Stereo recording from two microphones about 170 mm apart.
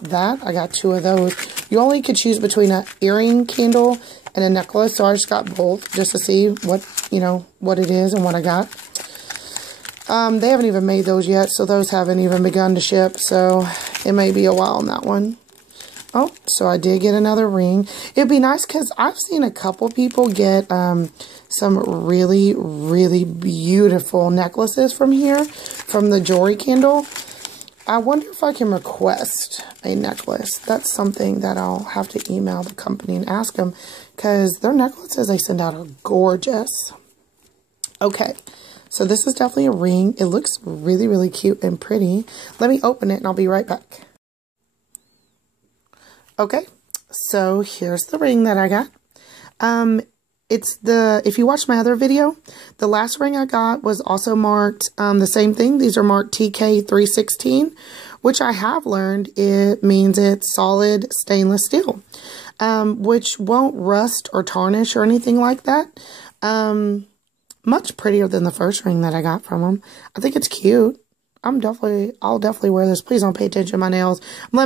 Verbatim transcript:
that. I got two of those. You only could choose between an earring candle and a necklace, so I just got both just to see what, you know, what it is and what I got. Um, they haven't even made those yet, so those haven't even begun to ship, so it may be a while on that one. Oh, so I did get another ring. It'd be nice because I've seen a couple people get um, some really, really beautiful necklaces from here, from the jewelry candle. I wonder if I can request a necklace. That's something that I'll have to email the company and ask them, because their necklaces they send out are gorgeous. Okay, so this is definitely a ring. It looks really, really cute and pretty. Let me open it and I'll be right back. Okay, so here's the ring that I got. Um, it's the, if you watched my other video, the last ring I got was also marked um, the same thing. These are marked T K three sixteen, which I have learned it means it's solid stainless steel, um, which won't rust or tarnish or anything like that. Um, much prettier than the first ring that I got from them. I think it's cute. I'm definitely, I'll definitely wear this. Please don't pay attention to my nails. I'm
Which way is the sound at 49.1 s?
25° left (ahead or behind).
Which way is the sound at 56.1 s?
25° left (ahead or behind).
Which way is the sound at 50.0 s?
25° left (ahead or behind).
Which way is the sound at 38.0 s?
30° left (ahead or behind).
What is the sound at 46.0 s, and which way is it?
Speech, 25° left (ahead or behind).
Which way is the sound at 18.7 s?
30° left (ahead or behind).